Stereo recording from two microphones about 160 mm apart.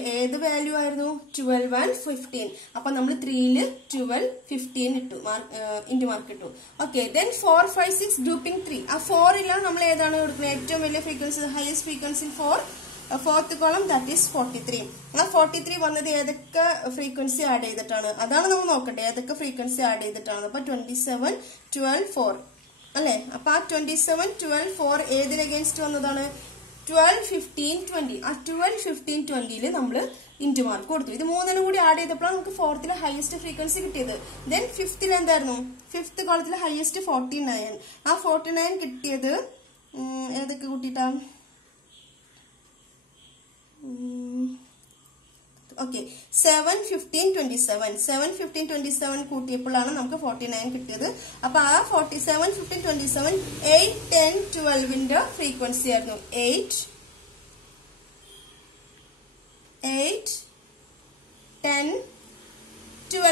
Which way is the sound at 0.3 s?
55° left (ahead or behind).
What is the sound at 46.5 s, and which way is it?
A woman's voice, 75° left (ahead or behind).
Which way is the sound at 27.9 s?
55° left (ahead or behind).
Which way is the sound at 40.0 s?
65° left (ahead or behind).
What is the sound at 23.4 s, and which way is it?
A woman's voice, 70° left (ahead or behind).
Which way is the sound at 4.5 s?
55° left (ahead or behind).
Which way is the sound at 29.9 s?
50° left (ahead or behind).